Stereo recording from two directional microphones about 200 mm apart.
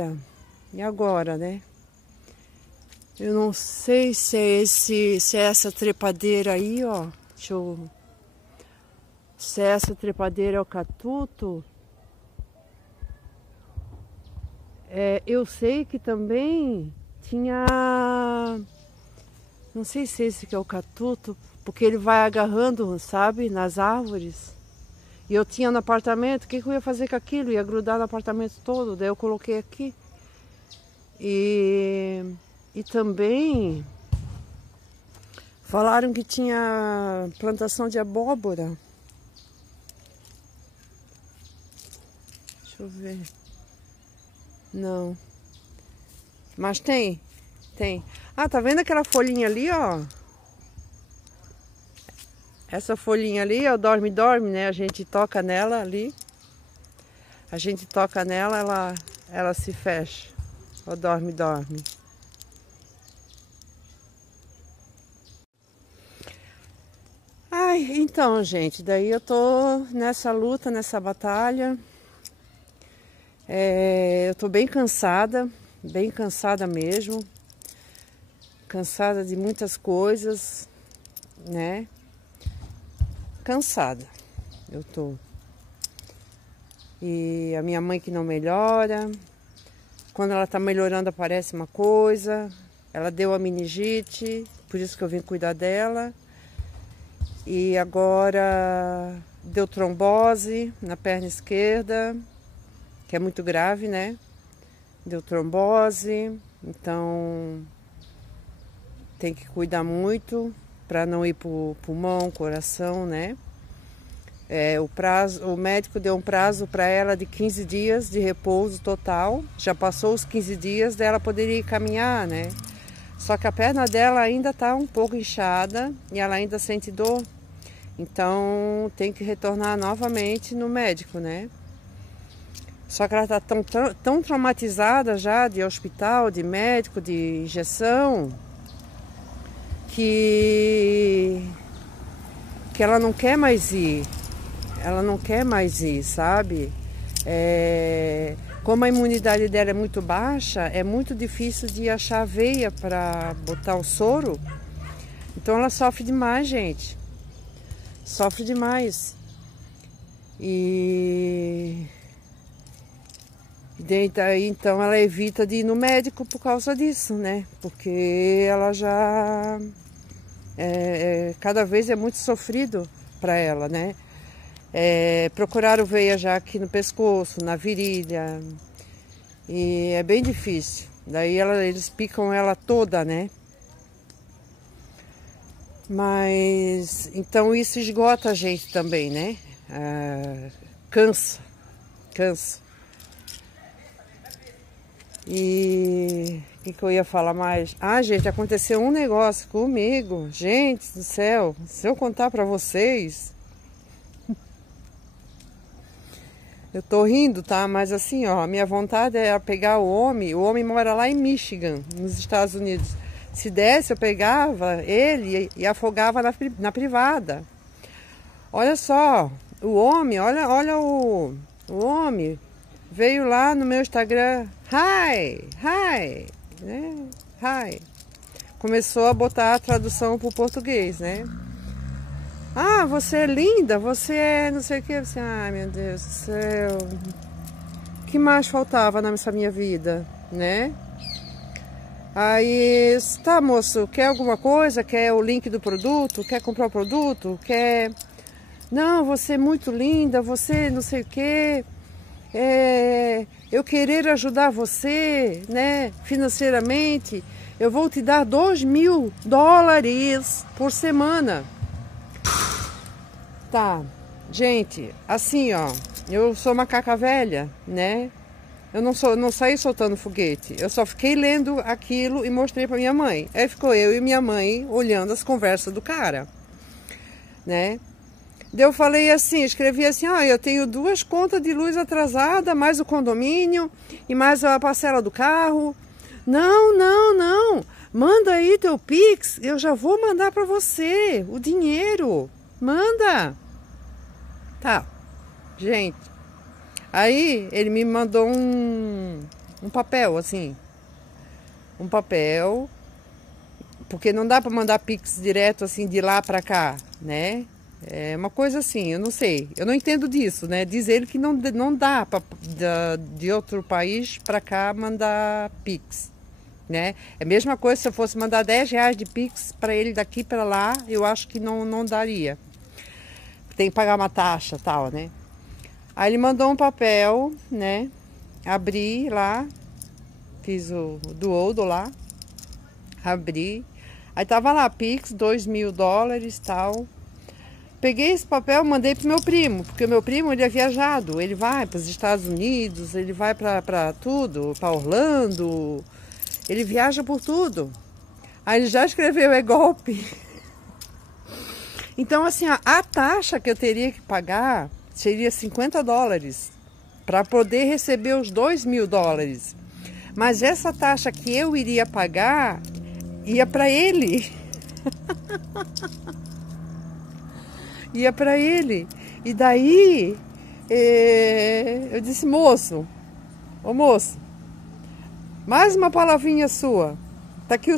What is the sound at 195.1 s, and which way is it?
Keys jangling, 30° left (ahead or behind).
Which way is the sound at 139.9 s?
10° left (ahead or behind).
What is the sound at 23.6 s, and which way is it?
Speech, centre (ahead or behind).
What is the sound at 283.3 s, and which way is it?
Speech, 10° left (ahead or behind).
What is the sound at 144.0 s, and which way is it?
Keys jangling, 30° left (ahead or behind).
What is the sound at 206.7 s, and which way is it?
Speech, 10° left (ahead or behind).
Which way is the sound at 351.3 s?
15° left (ahead or behind).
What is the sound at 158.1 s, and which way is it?
Speech, 15° left (ahead or behind).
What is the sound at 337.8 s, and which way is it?
Speech, 10° left (ahead or behind).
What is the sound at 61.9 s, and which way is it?
Keys jangling, 20° left (ahead or behind).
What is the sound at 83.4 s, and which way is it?
A woman's voice, 15° left (ahead or behind).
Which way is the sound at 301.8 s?
10° left (ahead or behind).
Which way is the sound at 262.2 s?
60° left (ahead or behind).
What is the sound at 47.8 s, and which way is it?
Speech, 10° left (ahead or behind).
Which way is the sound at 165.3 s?
10° left (ahead or behind).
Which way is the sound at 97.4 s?
10° left (ahead or behind).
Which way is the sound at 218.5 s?
10° left (ahead or behind).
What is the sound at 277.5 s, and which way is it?
Speech, 15° left (ahead or behind).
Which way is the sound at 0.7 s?
10° left (ahead or behind).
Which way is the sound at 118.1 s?
10° left (ahead or behind).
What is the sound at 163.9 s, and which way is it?
Speech, 10° left (ahead or behind).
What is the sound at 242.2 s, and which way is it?
Speech, 15° left (ahead or behind).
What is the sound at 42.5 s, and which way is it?
Keys jangling, 20° left (ahead or behind).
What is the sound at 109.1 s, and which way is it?
Speech, 10° left (ahead or behind).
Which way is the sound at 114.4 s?
10° left (ahead or behind).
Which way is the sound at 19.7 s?
Centre (ahead or behind).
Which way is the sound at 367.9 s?
10° left (ahead or behind).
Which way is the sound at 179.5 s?
10° left (ahead or behind).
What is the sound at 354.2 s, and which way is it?
Speech, 10° left (ahead or behind).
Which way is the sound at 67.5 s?
10° left (ahead or behind).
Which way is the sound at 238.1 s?
15° left (ahead or behind).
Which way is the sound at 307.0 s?
5° left (ahead or behind).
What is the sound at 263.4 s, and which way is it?
Speech, 20° left (ahead or behind).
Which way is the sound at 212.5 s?
10° left (ahead or behind).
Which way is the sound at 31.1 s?
Centre (ahead or behind).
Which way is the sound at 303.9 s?
5° left (ahead or behind).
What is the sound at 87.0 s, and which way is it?
A woman's voice, 15° left (ahead or behind).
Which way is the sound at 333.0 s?
10° left (ahead or behind).